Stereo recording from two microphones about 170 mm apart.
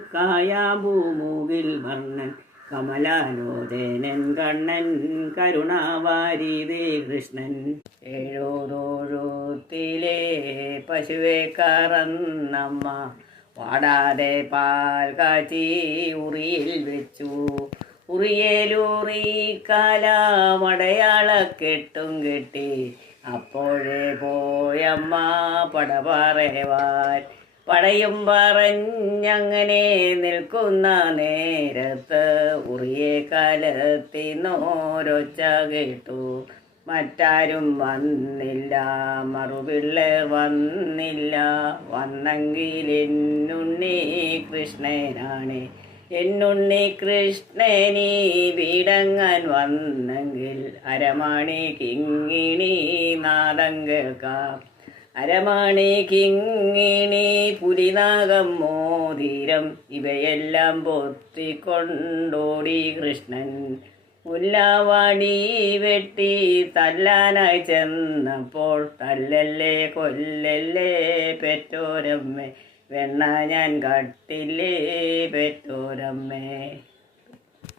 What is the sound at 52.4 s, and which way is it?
Mantra, 25° right (ahead or behind).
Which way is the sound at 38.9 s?
30° right (ahead or behind).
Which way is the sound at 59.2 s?
25° right (ahead or behind).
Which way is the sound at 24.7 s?
30° right (ahead or behind).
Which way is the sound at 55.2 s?
25° right (ahead or behind).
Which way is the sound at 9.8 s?
30° right (ahead or behind).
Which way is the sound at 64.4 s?
25° right (ahead or behind).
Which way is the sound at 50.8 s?
25° right (ahead or behind).